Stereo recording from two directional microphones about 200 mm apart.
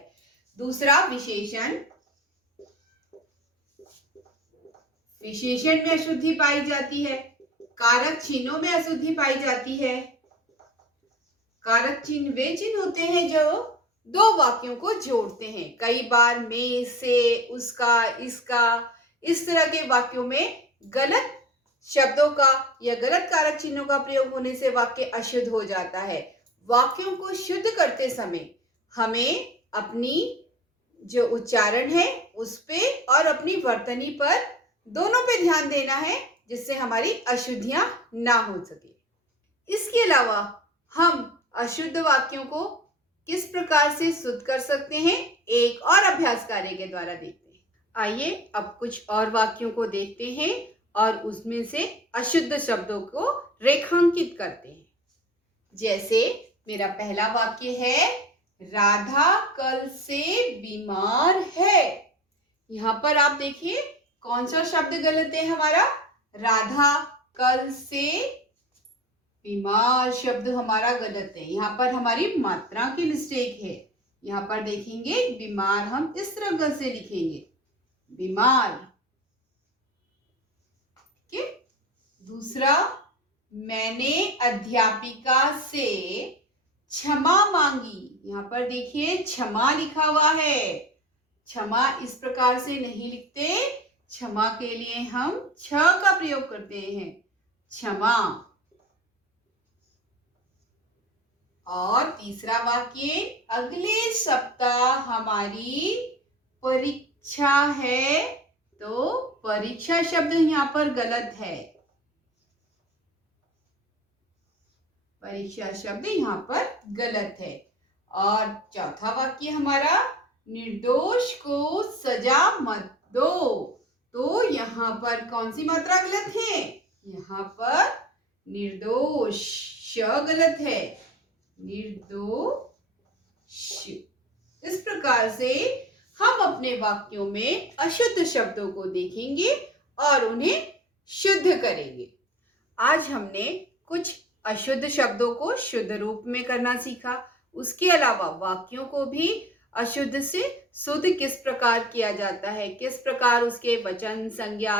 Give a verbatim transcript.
दूसरा विशेषण, विशेषण में अशुद्धि पाई जाती है, कारक चिन्हों में अशुद्धि पाई जाती है। कारक चिन्ह वे चिन्ह होते हैं जो दो वाक्यों को जोड़ते हैं। कई बार में, से, उसका, इसका, इस तरह के वाक्यों में गलत शब्दों का या गलत कारक चिन्हों का प्रयोग होने से वाक्य अशुद्ध हो जाता है। वाक्यों को शुद्ध करते समय हमें अपनी जो उच्चारण है उस पे और अपनी वर्तनी पर, दोनों पे ध्यान देना है, जिससे हमारी अशुद्धियां ना हो सके। इसके अलावा हम अशुद्ध वाक्यों को किस प्रकार से शुद्ध कर सकते हैं, एक और अभ्यास कार्य के द्वारा देखते हैं। आइए अब कुछ और वाक्यों को देखते हैं और उसमें से अशुद्ध शब्दों को रेखांकित करते हैं। जैसे मेरा पहला वाक्य है, राधा कल से बीमार है। यहाँ पर आप देखिए कौन सा शब्द गलत है हमारा, राधा कल से बीमार शब्द हमारा गलत है। यहाँ पर हमारी मात्रा की मिस्टेक है। यहाँ पर देखेंगे बीमार हम इस तरह से लिखेंगे, बीमार। ठीक है। दूसरा, मैंने अध्यापिका से क्षमा मांगी। यहाँ पर देखिए क्षमा लिखा हुआ है। क्षमा इस प्रकार से नहीं लिखते, क्षमा के लिए हम छ का प्रयोग करते हैं, क्षमा। और तीसरा वाक्य, अगले सप्ताह हमारी परीक्षा है, तो परीक्षा शब्द यहाँ पर गलत है, परीक्षा शब्द यहाँ पर गलत है। और चौथा वाक्य हमारा, निर्दोष को सजा मत दो, तो यहाँ पर कौन सी मात्रा गलत है, यहाँ पर निर्दोष श गलत है, निर्दोष। इस प्रकार से हम अपने वाक्यों में अशुद्ध शब्दों को देखेंगे और उन्हें शुद्ध करेंगे। आज हमने कुछ अशुद्ध शब्दों को शुद्ध रूप में करना सीखा। उसके अलावा वाक्यों को भी अशुद्ध से शुद्ध किस प्रकार किया जाता है, किस प्रकार उसके वचन, संज्ञा,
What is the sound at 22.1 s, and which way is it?
A woman's voice, 15° left (ahead or behind).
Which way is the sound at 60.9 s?
20° left (ahead or behind).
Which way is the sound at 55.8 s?
20° left (ahead or behind).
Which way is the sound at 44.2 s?
15° left (ahead or behind).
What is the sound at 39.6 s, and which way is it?
A woman's voice, 10° left (ahead or behind).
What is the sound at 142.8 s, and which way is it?
A woman's voice, 10° left (ahead or behind).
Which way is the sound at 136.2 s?
25° left (ahead or behind).